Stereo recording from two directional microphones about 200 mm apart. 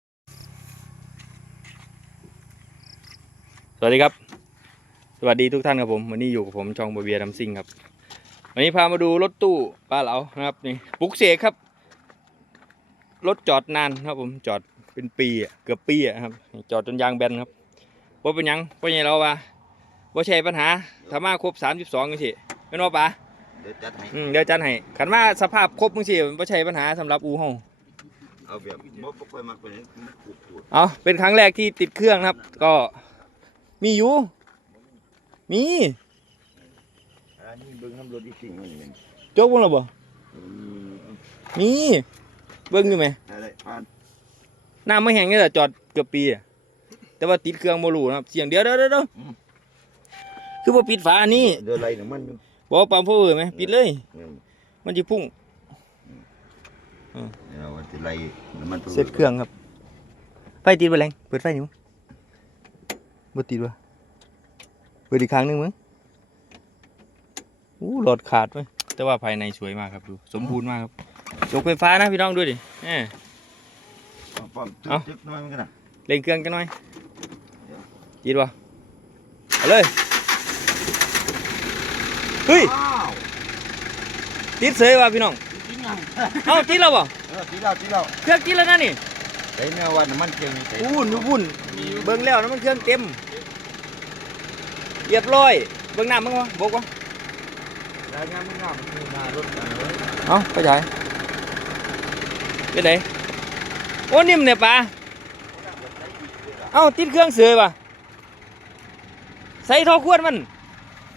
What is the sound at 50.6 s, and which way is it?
Speech, 45° right (ahead or behind).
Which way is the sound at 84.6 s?
15° right (ahead or behind).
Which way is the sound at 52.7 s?
35° right (ahead or behind).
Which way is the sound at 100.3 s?
15° right (ahead or behind).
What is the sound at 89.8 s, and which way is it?
Speech, 55° right (ahead or behind).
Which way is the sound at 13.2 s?
10° right (ahead or behind).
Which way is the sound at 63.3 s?
5° left (ahead or behind).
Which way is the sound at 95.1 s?
15° right (ahead or behind).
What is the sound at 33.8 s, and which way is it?
Speech, 25° right (ahead or behind).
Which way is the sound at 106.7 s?
15° right (ahead or behind).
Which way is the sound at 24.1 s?
15° right (ahead or behind).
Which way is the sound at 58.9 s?
10° left (ahead or behind).